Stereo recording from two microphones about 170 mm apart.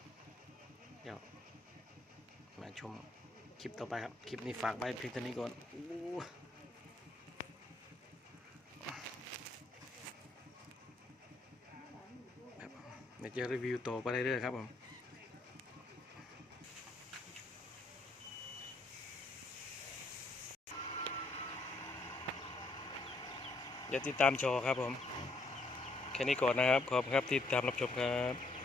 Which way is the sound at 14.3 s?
Centre (ahead or behind).